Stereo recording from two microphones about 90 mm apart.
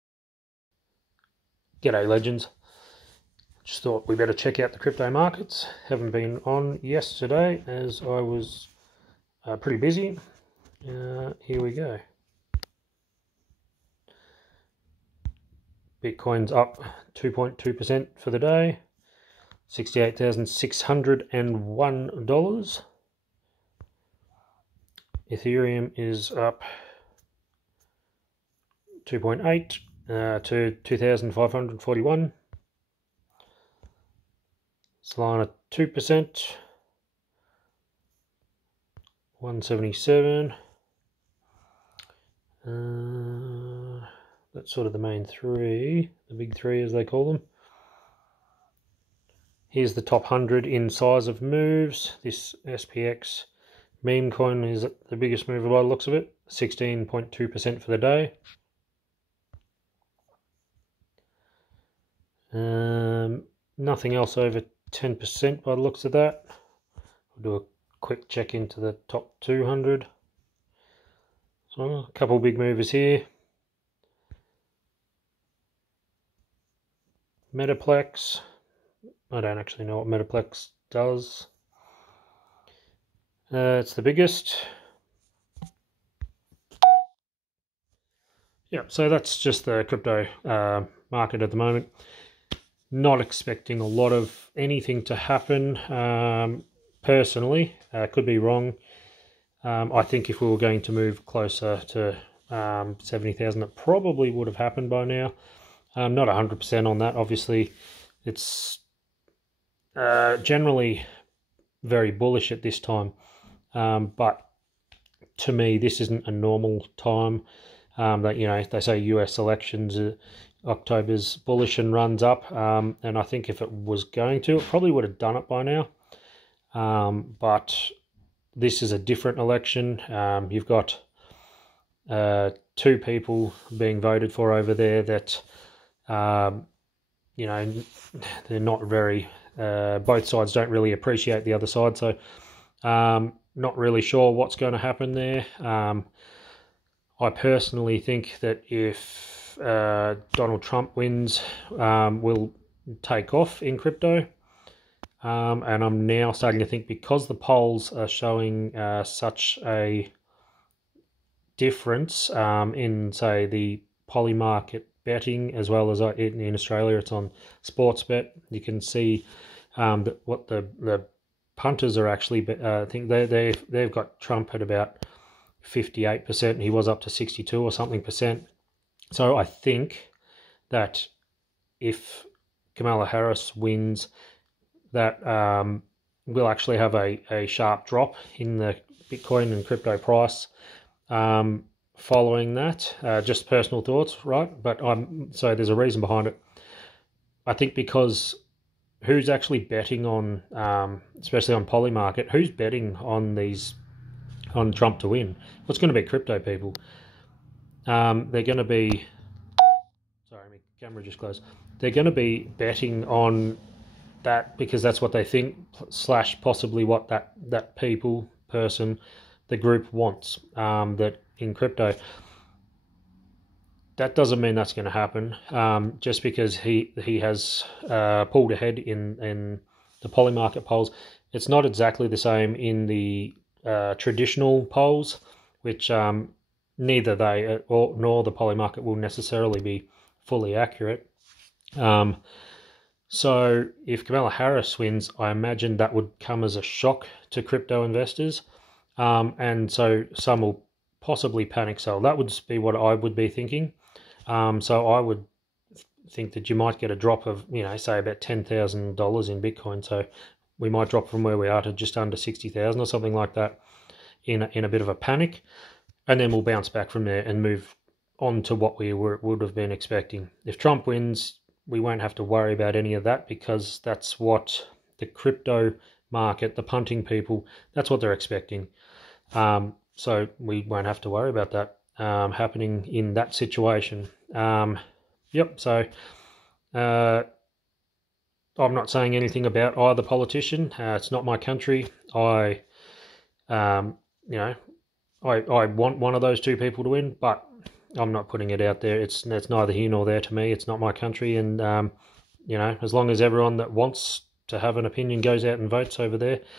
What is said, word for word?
G'day legends. Just thought we better check out the crypto markets. Haven't been on yesterday as I was uh, pretty busy. Uh, here we go. Bitcoin's up two point two percent for the day. sixty-eight thousand six hundred one dollars. Ethereum is up two point eight uh, to two thousand five hundred forty-one. Solana two percent, one seventy-seven. Uh, that's sort of the main three, the big three as they call them. Here's the top one hundred in size of moves. This S P X meme coin is the biggest mover by the looks of it, sixteen point two percent for the day. Um, nothing else over ten percent by the looks of that. We'll do a quick check into the top two hundred. So a couple big movers here. Metaplex. I don't actually know what Metaplex does. Uh, it's the biggest. Yeah, so that's just the crypto uh, market at the moment. Not expecting a lot of anything to happen um, personally. Uh, could be wrong. Um, I think if we were going to move closer to um, seventy thousand, it probably would have happened by now. Um, not one hundred percent on that. Obviously, it's uh, generally very bullish at this time. Um, but to me, this isn't a normal time. Um, that, you know, they say U S elections, uh, October's bullish and runs up, um, and I think if it was going to, it probably would have done it by now. Um, but this is a different election. Um, you've got uh, two people being voted for over there that, um, you know, they're not very, uh, both sides don't really appreciate the other side. So um, not really sure what's going to happen there. Um, I personally think that if Uh, Donald Trump wins, um, will take off in crypto, um, and I'm now starting to think, because the polls are showing uh, such a difference um, in, say, the polymarket betting, as well as in, in Australia it's on Sportsbet. You can see um, that what the the punters are actually, uh, I think they they they've got Trump at about fifty-eight percent. He was up to sixty-two or something percent. So I think that if Kamala Harris wins, that um, we'll actually have a, a sharp drop in the Bitcoin and crypto price um, following that. Uh, just personal thoughts, right? But I'm so there's a reason behind it. I think because who's actually betting on, um, especially on Polymarket, who's betting on these on Trump to win? Well, it's going to be crypto people. Um, they're going to be. Sorry, my camera just closed. They're going to be betting on that because that's what they think, slash possibly what that, that people, person, the group wants, um, that in crypto. That doesn't mean that's going to happen. Um, just because he he has uh, pulled ahead in, in the Polymarket polls, it's not exactly the same in the uh, traditional polls, which um, neither they or nor the Polymarket will necessarily be fully accurate. Um, so if Kamala Harris wins, I imagine that would come as a shock to crypto investors. Um, and so some will possibly panic sell. That would be what I would be thinking. Um, so I would think that you might get a drop of, you know, say about ten thousand dollars in Bitcoin. So we might drop from where we are to just under sixty thousand or something like that in a, in a bit of a panic. And then we'll bounce back from there and move on to what we were, would have been expecting. If Trump wins, we won't have to worry about any of that because that's what the crypto market, the punting people, that's what they're expecting. Um, so we won't have to worry about that um, happening in that situation. Um, yep, so uh, I'm not saying anything about either politician. Uh, it's not my country. I, um, you know, I, I want one of those two people to win, but I'm not putting it out there. It's it's neither here nor there to me. It's not my country, and um, you know, as long as everyone that wants to have an opinion goes out and votes over there,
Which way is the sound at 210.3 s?
10° left (ahead or behind).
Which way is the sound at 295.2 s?
5° left (ahead or behind).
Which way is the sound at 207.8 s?
10° left (ahead or behind).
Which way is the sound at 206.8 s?
10° left (ahead or behind).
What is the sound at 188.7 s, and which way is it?
Speech, 15° left (ahead or behind).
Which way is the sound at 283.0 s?
Centre (ahead or behind).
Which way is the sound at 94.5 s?
10° left (ahead or behind).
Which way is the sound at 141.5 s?
15° left (ahead or behind).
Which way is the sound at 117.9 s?
10° left (ahead or behind).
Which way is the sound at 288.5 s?
5° left (ahead or behind).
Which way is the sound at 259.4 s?
10° left (ahead or behind).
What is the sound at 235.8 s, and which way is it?
Speech, 10° left (ahead or behind).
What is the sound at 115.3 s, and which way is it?
Speech, 15° left (ahead or behind).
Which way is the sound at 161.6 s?
15° left (ahead or behind).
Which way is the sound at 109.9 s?
15° left (ahead or behind).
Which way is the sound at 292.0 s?
5° left (ahead or behind).